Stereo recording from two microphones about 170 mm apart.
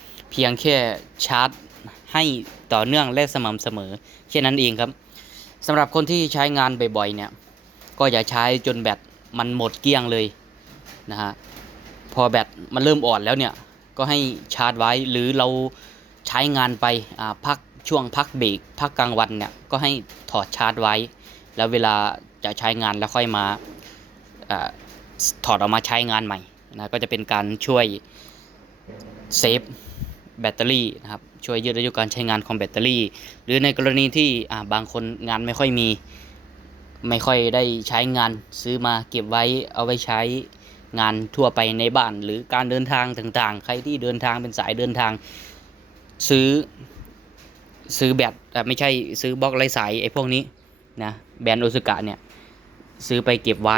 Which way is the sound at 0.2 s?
Centre (ahead or behind).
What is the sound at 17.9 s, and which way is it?
A man's voice, 15° left (ahead or behind).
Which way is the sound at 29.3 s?
10° left (ahead or behind).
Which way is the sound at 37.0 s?
20° left (ahead or behind).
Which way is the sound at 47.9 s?
5° right (ahead or behind).